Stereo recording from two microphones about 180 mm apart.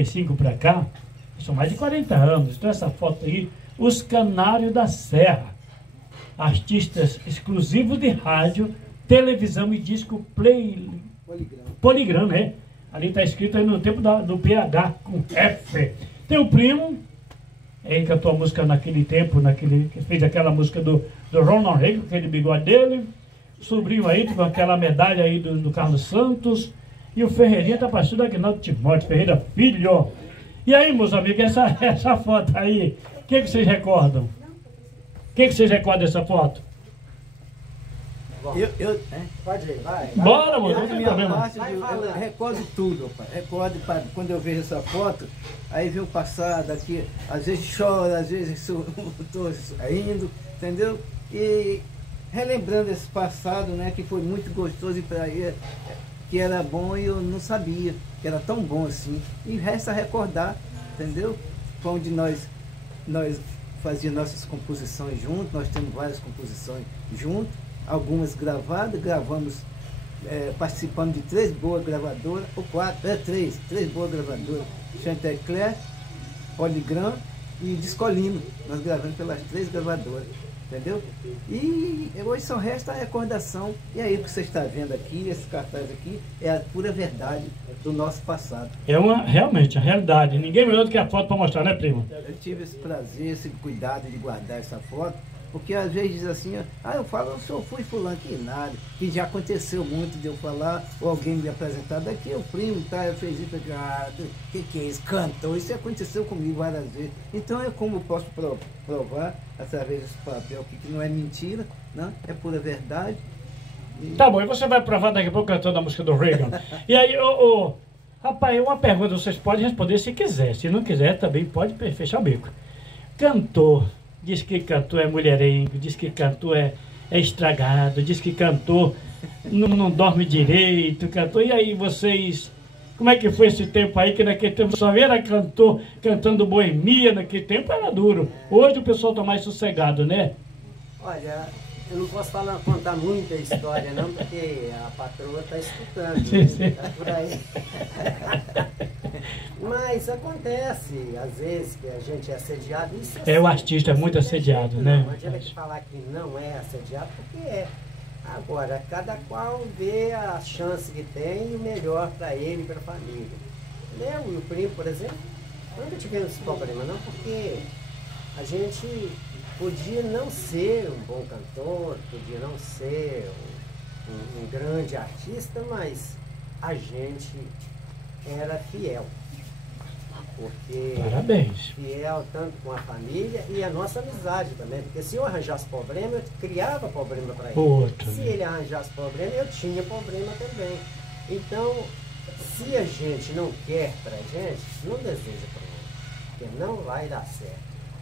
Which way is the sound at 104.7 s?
15° left (ahead or behind).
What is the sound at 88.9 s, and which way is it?
A man's voice, 25° right (ahead or behind).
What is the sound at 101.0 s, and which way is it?
Speech, 10° left (ahead or behind).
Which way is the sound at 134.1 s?
10° left (ahead or behind).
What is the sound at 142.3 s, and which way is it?
Speech, 20° right (ahead or behind).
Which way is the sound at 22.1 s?
20° right (ahead or behind).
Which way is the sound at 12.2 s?
20° right (ahead or behind).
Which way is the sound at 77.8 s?
15° left (ahead or behind).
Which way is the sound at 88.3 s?
15° left (ahead or behind).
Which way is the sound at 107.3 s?
15° left (ahead or behind).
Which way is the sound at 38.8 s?
10° left (ahead or behind).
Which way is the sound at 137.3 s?
25° right (ahead or behind).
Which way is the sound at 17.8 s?
20° right (ahead or behind).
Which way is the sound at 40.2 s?
25° right (ahead or behind).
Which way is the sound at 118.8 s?
10° left (ahead or behind).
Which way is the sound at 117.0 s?
25° right (ahead or behind).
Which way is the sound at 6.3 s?
20° right (ahead or behind).